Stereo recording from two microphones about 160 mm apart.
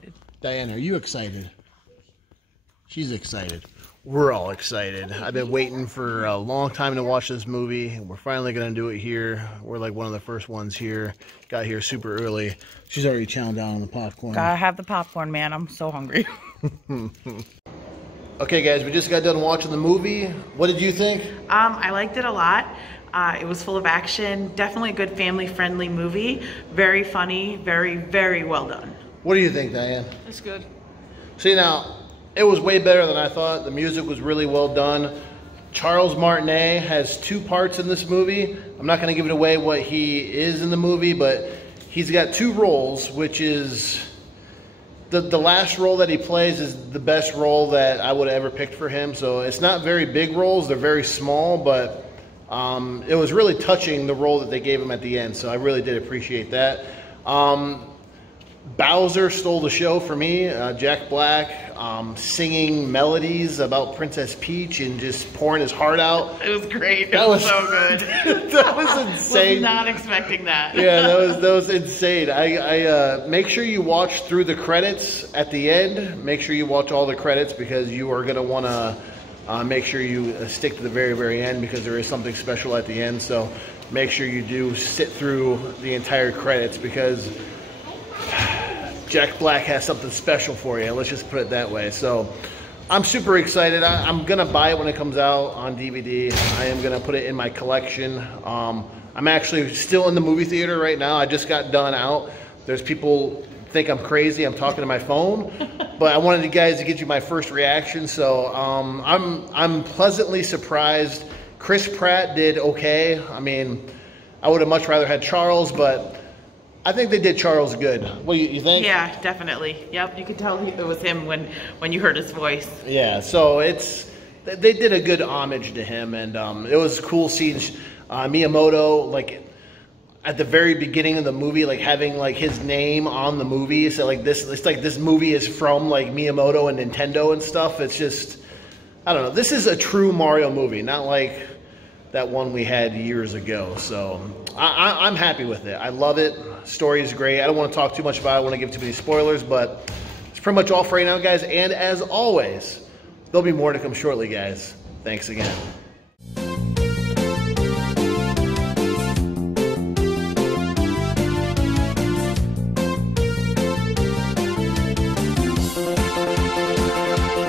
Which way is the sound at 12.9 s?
45° left (ahead or behind).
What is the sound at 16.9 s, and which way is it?
A woman's voice, centre (ahead or behind).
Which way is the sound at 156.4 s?
Centre (ahead or behind).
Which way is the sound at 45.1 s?
15° right (ahead or behind).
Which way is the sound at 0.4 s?
35° left (ahead or behind).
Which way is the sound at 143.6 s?
15° right (ahead or behind).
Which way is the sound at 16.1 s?
15° right (ahead or behind).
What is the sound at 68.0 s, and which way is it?
A man's voice, 10° right (ahead or behind).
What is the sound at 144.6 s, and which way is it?
A man's voice, 15° right (ahead or behind).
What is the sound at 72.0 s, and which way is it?
A man's voice, 15° right (ahead or behind).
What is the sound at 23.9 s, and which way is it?
A woman's voice, centre (ahead or behind).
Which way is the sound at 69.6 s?
10° left (ahead or behind).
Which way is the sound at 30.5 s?
15° right (ahead or behind).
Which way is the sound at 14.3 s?
5° right (ahead or behind).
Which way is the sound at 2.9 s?
30° left (ahead or behind).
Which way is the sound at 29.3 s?
20° left (ahead or behind).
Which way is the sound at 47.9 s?
15° right (ahead or behind).